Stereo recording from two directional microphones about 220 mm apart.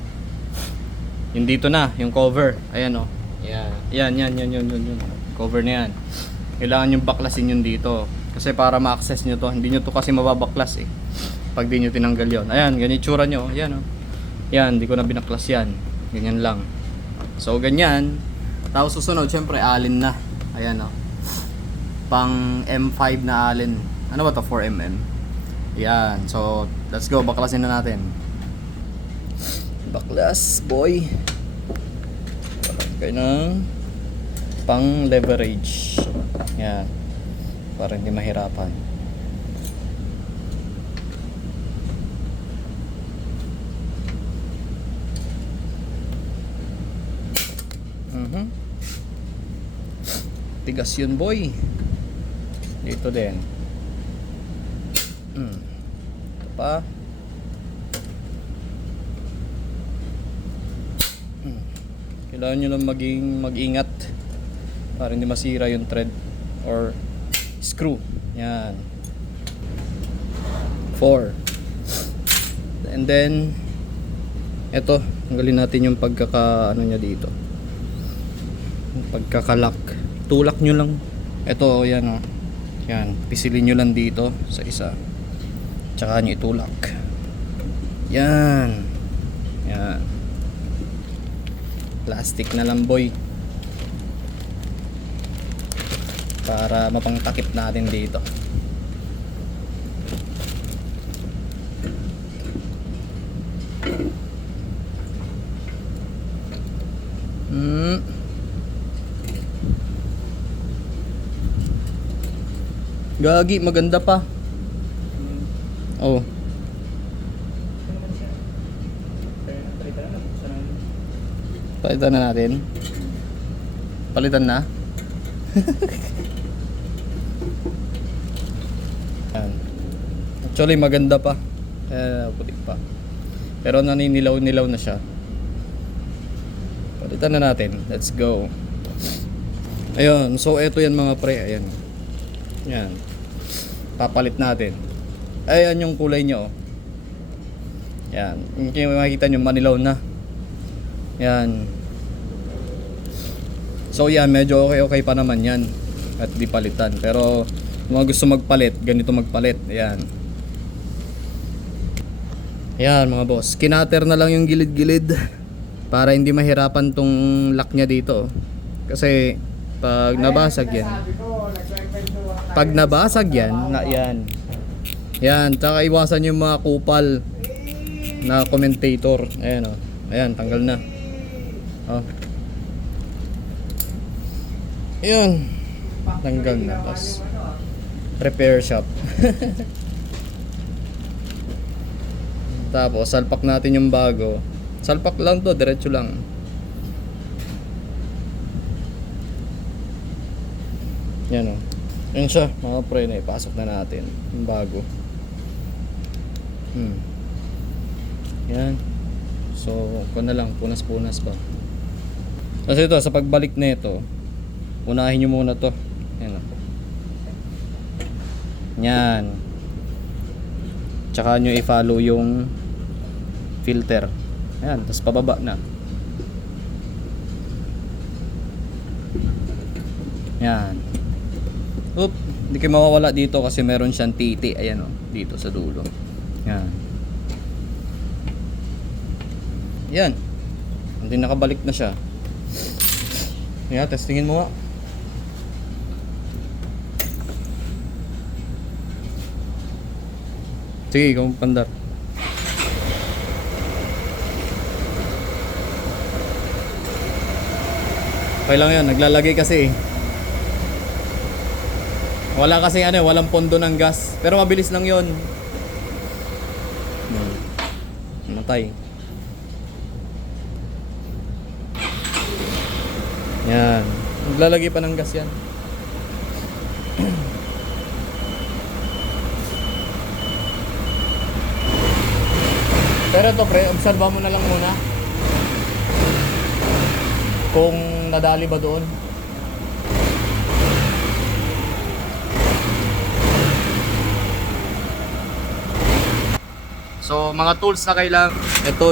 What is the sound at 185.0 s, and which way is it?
Speech, 40° left (ahead or behind).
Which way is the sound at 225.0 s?
40° left (ahead or behind).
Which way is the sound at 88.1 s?
45° left (ahead or behind).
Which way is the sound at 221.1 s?
30° left (ahead or behind).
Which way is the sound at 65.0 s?
45° left (ahead or behind).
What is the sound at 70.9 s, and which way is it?
Speech, 45° left (ahead or behind).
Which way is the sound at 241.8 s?
50° left (ahead or behind).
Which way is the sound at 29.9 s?
65° left (ahead or behind).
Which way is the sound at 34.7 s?
45° left (ahead or behind).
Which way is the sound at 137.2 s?
45° left (ahead or behind).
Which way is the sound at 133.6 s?
45° left (ahead or behind).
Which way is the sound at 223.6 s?
35° left (ahead or behind).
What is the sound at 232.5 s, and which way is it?
Speech, 40° left (ahead or behind).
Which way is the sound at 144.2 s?
35° left (ahead or behind).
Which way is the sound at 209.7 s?
45° left (ahead or behind).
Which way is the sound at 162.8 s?
40° left (ahead or behind).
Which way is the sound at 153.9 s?
45° left (ahead or behind).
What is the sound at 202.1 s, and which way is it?
Speech, 40° left (ahead or behind).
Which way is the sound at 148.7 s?
45° left (ahead or behind).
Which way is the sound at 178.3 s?
45° left (ahead or behind).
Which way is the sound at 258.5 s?
55° left (ahead or behind).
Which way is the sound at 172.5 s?
45° left (ahead or behind).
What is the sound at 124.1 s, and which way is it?
A man's voice, 40° left (ahead or behind).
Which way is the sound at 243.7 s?
40° left (ahead or behind).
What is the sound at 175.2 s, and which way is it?
Speech, 45° left (ahead or behind).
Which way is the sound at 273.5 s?
40° left (ahead or behind).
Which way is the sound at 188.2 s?
45° left (ahead or behind).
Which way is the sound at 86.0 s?
45° left (ahead or behind).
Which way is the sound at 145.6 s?
50° left (ahead or behind).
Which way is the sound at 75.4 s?
45° left (ahead or behind).